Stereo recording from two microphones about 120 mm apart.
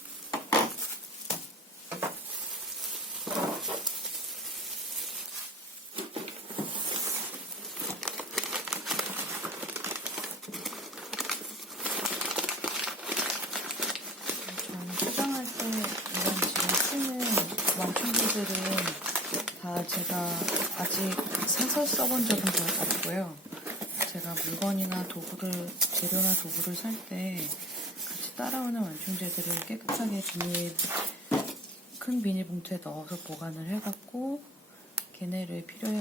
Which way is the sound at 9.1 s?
20° right (ahead or behind).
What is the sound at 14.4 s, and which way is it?
Music, 5° right (ahead or behind).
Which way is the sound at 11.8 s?
10° right (ahead or behind).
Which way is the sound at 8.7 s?
Centre (ahead or behind).